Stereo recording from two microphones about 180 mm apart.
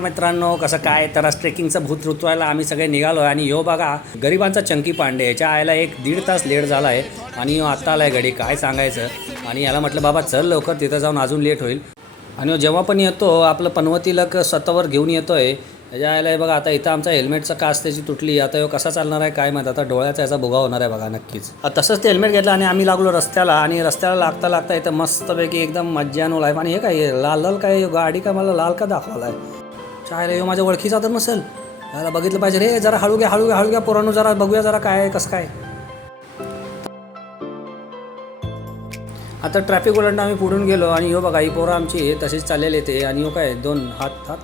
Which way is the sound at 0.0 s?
15° left (ahead or behind).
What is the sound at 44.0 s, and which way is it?
Speech, centre (ahead or behind).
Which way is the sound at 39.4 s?
15° left (ahead or behind).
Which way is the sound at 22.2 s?
15° left (ahead or behind).